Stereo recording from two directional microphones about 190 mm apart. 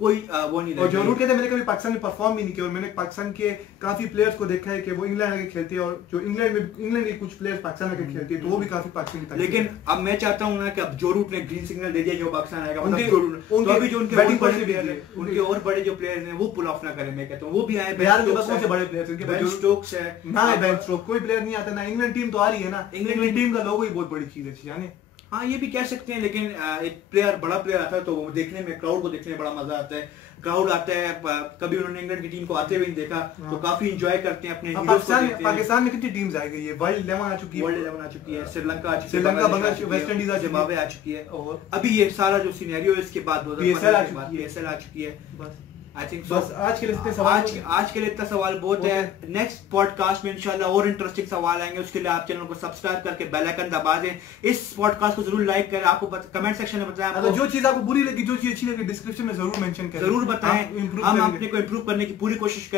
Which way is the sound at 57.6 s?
10° left (ahead or behind).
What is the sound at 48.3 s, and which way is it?
Speech, 15° right (ahead or behind).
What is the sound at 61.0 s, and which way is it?
Speech, 15° right (ahead or behind).